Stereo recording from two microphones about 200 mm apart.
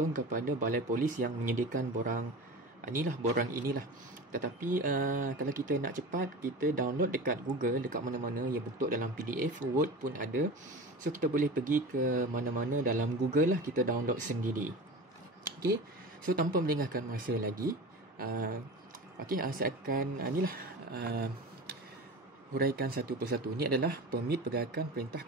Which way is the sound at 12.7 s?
40° right (ahead or behind).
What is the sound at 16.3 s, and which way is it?
Speech, 45° right (ahead or behind).